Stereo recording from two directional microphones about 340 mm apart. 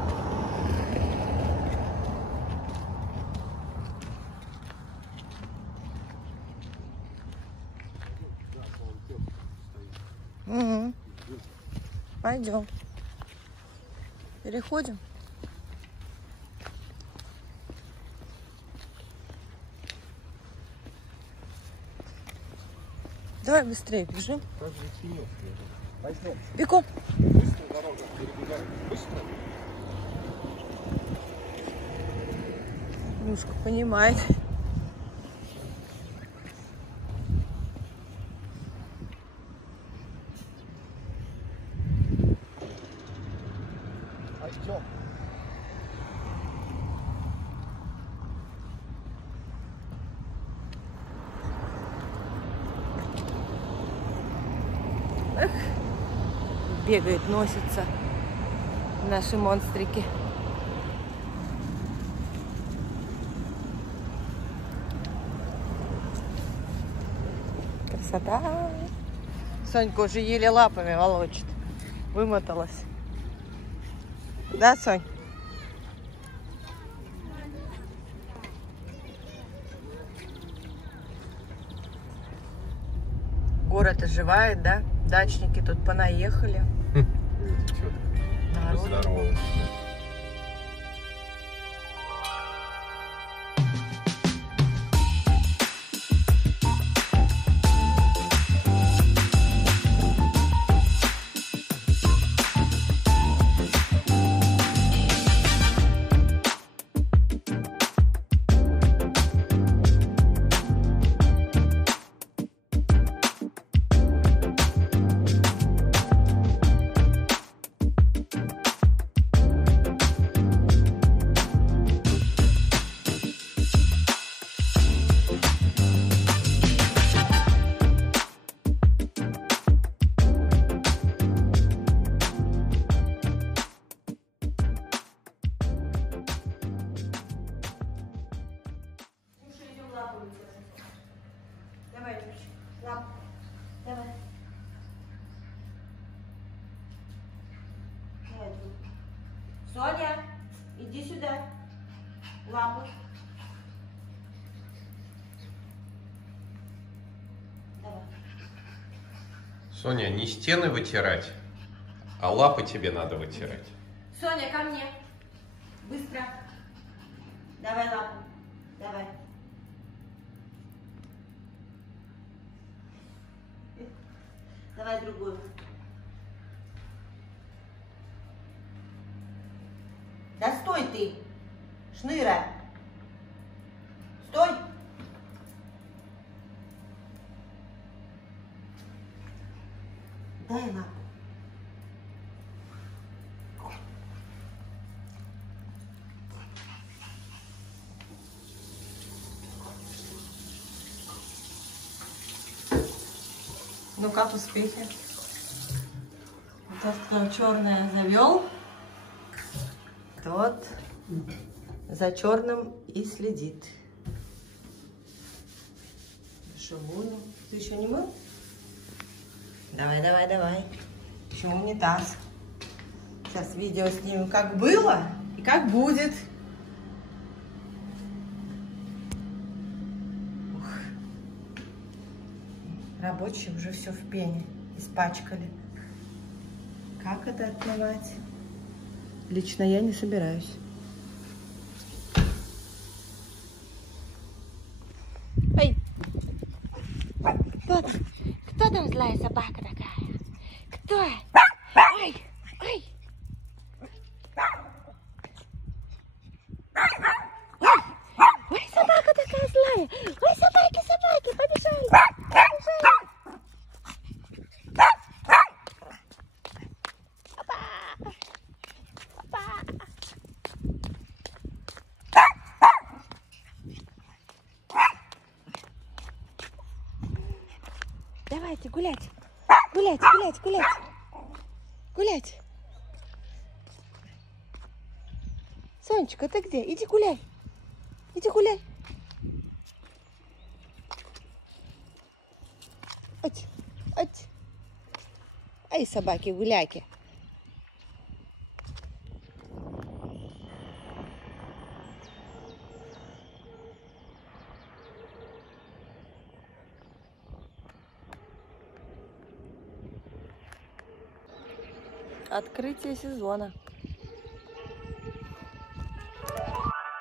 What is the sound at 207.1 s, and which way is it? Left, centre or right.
A woman's voice, centre.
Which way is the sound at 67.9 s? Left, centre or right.
Centre.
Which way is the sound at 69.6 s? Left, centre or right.
Centre.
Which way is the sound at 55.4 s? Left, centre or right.
Centre.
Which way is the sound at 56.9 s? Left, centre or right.
Centre.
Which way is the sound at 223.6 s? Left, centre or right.
Centre.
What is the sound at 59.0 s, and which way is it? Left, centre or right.
Speech, centre.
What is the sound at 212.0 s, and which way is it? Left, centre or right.
Speech, centre.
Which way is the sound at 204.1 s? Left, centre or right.
Centre.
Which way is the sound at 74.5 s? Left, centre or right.
Centre.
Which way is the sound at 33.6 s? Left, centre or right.
Centre.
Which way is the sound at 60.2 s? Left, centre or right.
Centre.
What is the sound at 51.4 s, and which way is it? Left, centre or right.
Vehicle, centre.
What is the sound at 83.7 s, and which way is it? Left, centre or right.
A woman's voice, centre.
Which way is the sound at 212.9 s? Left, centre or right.
Centre.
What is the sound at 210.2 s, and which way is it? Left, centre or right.
Speech, centre.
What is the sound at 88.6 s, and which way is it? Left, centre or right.
Music, centre.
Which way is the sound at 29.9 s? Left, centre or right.
Centre.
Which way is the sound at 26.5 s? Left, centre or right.
Centre.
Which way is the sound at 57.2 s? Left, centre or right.
Centre.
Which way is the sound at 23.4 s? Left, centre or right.
Centre.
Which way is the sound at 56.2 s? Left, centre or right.
Centre.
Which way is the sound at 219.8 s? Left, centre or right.
Right.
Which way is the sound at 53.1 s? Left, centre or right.
Centre.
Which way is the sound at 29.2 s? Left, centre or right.
Centre.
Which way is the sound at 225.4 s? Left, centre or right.
Right.